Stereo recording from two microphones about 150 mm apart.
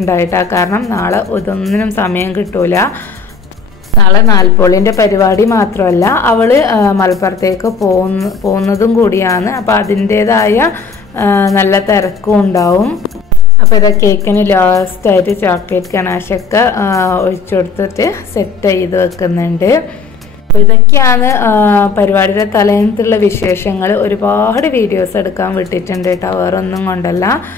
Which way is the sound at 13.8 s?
20° left (ahead or behind).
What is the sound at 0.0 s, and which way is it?
A woman's voice, 15° left (ahead or behind).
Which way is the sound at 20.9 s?
20° left (ahead or behind).